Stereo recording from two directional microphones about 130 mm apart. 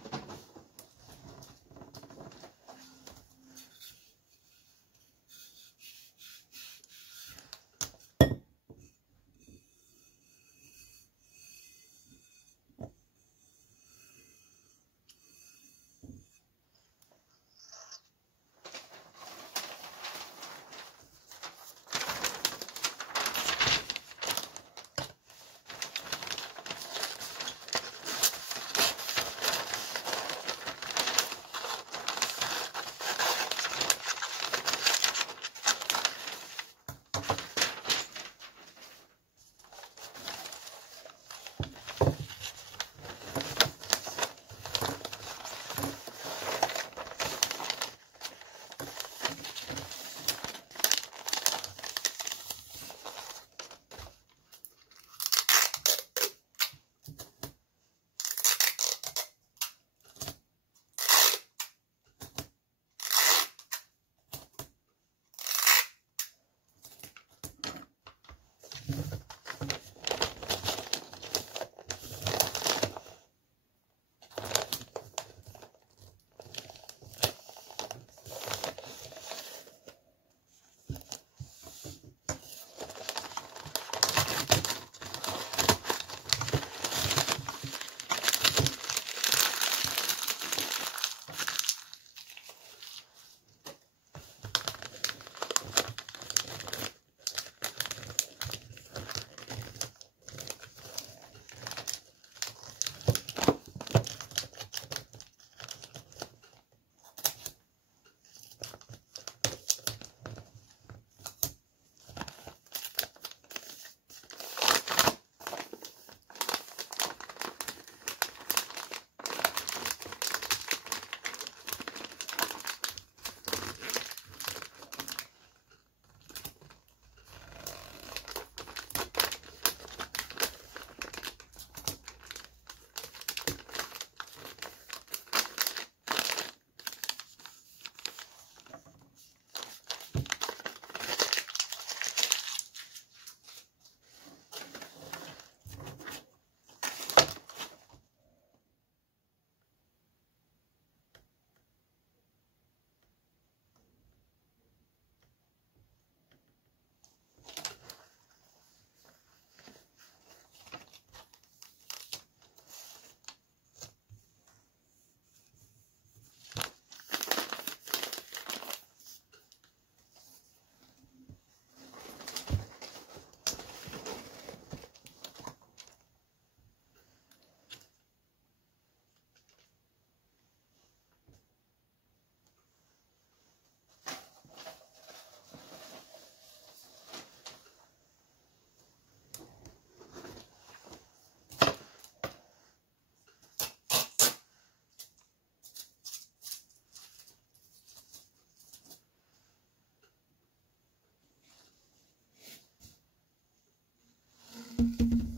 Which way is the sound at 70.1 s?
15° right (ahead or behind).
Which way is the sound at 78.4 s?
Centre (ahead or behind).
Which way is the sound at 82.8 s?
Centre (ahead or behind).